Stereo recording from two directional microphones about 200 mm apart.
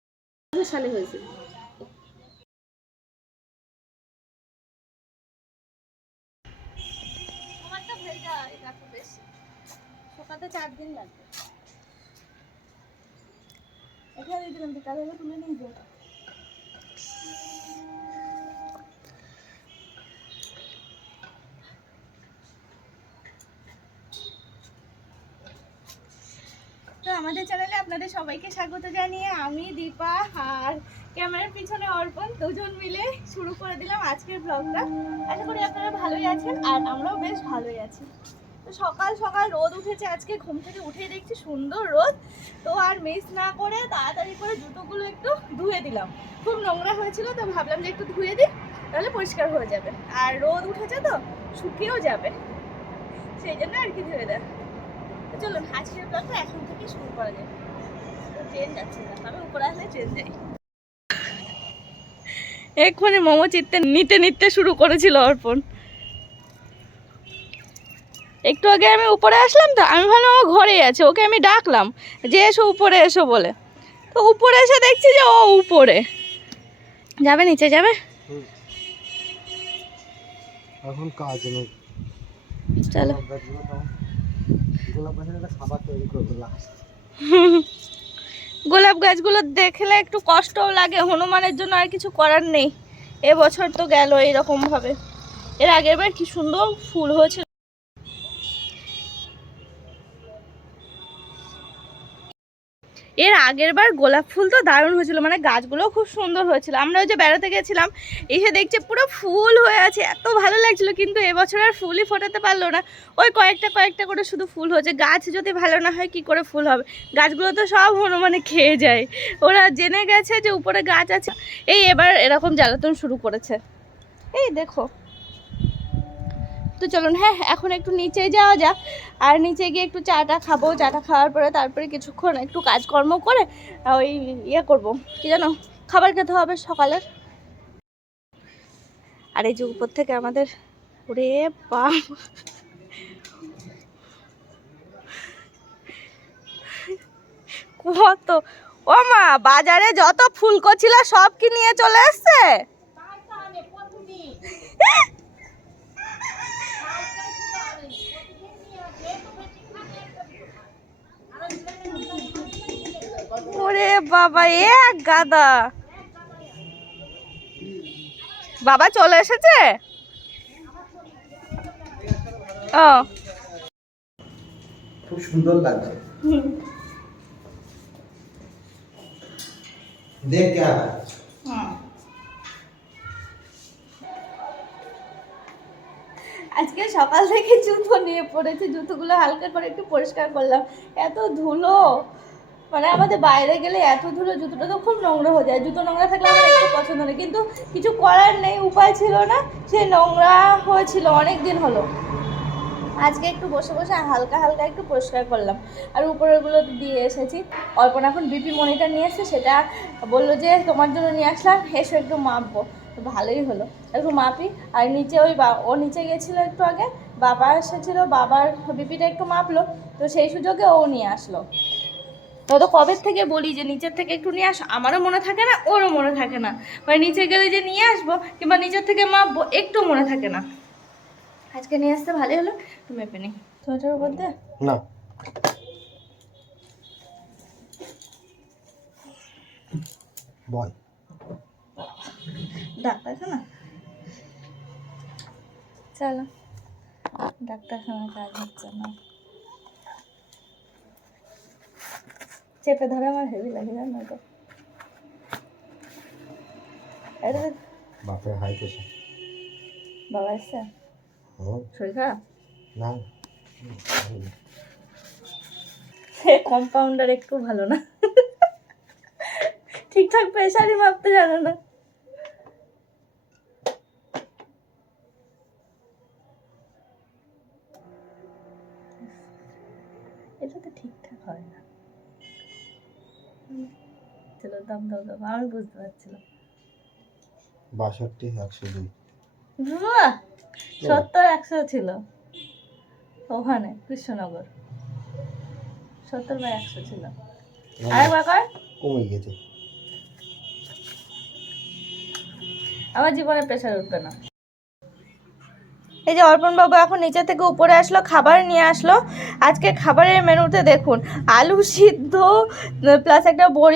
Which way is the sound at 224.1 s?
Centre (ahead or behind).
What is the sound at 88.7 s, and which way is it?
A man's voice, 10° left (ahead or behind).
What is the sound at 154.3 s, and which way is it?
Hiccup, 15° left (ahead or behind).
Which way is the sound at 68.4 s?
10° left (ahead or behind).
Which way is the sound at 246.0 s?
5° left (ahead or behind).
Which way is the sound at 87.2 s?
10° left (ahead or behind).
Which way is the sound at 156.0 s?
55° left (ahead or behind).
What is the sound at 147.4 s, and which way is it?
Speech, 5° left (ahead or behind).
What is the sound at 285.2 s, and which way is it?
A woman's voice, 10° left (ahead or behind).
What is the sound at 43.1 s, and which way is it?
A woman's voice, 35° left (ahead or behind).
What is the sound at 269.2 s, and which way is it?
A woman's voice, 10° left (ahead or behind).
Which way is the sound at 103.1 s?
5° left (ahead or behind).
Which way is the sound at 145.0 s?
Centre (ahead or behind).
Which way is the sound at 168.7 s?
10° left (ahead or behind).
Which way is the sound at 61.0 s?
10° left (ahead or behind).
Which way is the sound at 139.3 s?
5° right (ahead or behind).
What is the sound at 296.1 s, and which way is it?
Speech, 10° left (ahead or behind).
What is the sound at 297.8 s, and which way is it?
Speech, 10° left (ahead or behind).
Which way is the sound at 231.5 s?
Centre (ahead or behind).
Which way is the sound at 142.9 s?
5° left (ahead or behind).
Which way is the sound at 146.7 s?
5° left (ahead or behind).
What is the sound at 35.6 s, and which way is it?
A woman's voice, 25° left (ahead or behind).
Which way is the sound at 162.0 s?
65° left (ahead or behind).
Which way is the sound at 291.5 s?
5° left (ahead or behind).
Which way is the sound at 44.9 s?
30° left (ahead or behind).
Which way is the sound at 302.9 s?
10° left (ahead or behind).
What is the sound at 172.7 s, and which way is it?
Speech, 5° left (ahead or behind).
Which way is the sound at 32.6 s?
30° left (ahead or behind).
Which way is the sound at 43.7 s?
35° left (ahead or behind).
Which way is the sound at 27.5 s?
15° left (ahead or behind).